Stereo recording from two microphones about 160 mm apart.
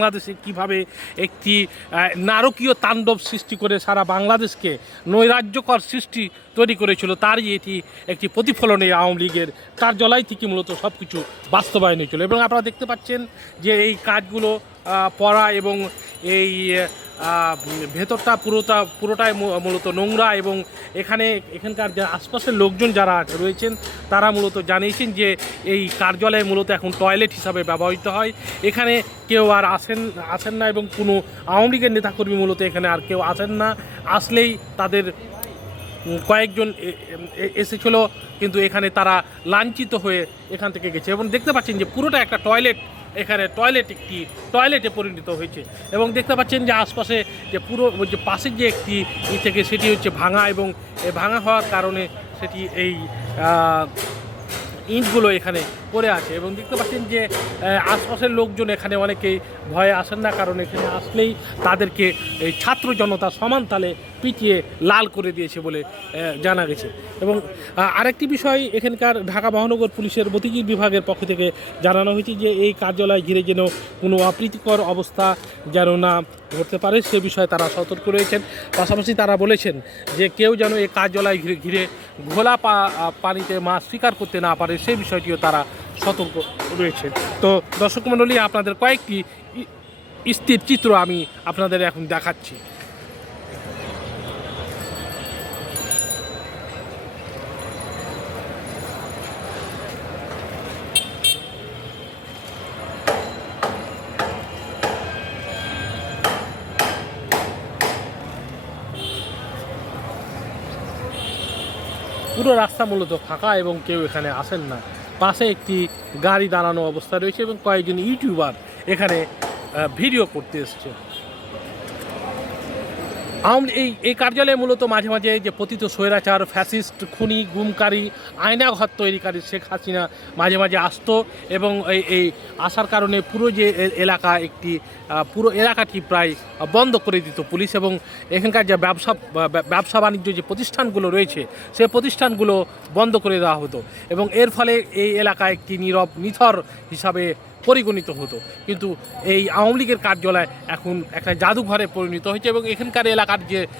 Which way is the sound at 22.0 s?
30° right (ahead or behind).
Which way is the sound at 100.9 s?
75° right (ahead or behind).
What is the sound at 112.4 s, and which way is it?
Speech, 10° right (ahead or behind).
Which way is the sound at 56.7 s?
10° right (ahead or behind).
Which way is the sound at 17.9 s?
20° right (ahead or behind).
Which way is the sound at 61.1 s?
35° right (ahead or behind).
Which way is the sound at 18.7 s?
10° right (ahead or behind).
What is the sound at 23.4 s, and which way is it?
Speech, 25° right (ahead or behind).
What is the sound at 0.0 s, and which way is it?
Speech, 15° right (ahead or behind).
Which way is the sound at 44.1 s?
10° right (ahead or behind).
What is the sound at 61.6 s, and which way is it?
Speech, 15° right (ahead or behind).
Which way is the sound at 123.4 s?
20° right (ahead or behind).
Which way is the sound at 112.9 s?
25° right (ahead or behind).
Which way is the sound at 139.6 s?
10° right (ahead or behind).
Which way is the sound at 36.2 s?
Centre (ahead or behind).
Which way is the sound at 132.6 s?
30° right (ahead or behind).